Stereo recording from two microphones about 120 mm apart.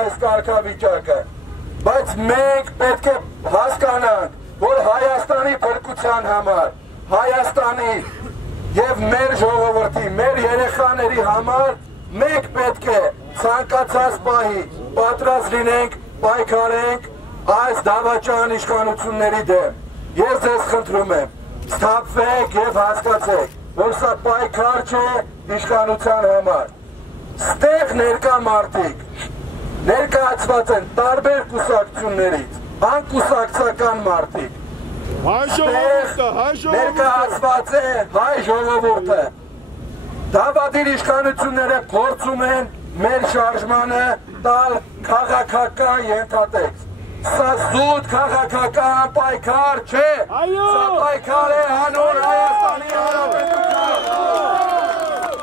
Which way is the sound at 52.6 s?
40° right (ahead or behind).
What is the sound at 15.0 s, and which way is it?
Speech, centre (ahead or behind).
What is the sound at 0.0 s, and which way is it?
Speech, 30° right (ahead or behind).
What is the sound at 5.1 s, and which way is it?
Speech, 35° right (ahead or behind).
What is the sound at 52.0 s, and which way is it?
Speech, 30° right (ahead or behind).